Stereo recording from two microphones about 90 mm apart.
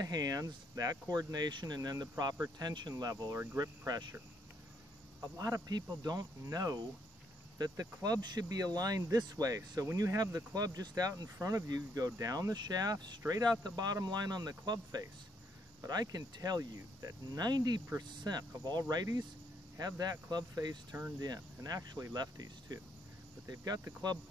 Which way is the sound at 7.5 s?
40° right (ahead or behind).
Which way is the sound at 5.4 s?
45° right (ahead or behind).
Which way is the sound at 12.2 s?
40° right (ahead or behind).